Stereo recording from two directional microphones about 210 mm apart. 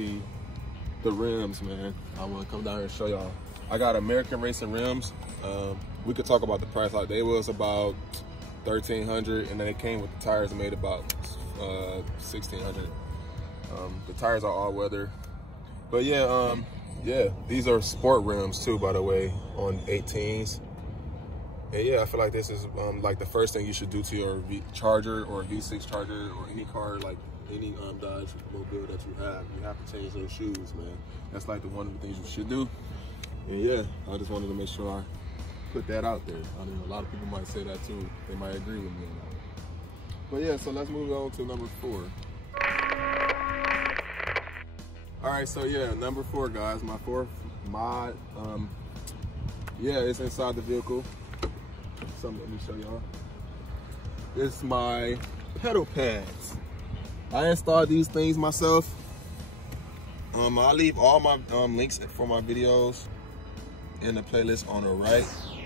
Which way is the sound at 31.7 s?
25° right (ahead or behind).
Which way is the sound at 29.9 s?
15° right (ahead or behind).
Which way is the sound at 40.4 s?
5° right (ahead or behind).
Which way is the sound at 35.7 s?
5° right (ahead or behind).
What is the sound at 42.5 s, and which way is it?
Music, centre (ahead or behind).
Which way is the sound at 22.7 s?
45° right (ahead or behind).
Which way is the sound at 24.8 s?
30° right (ahead or behind).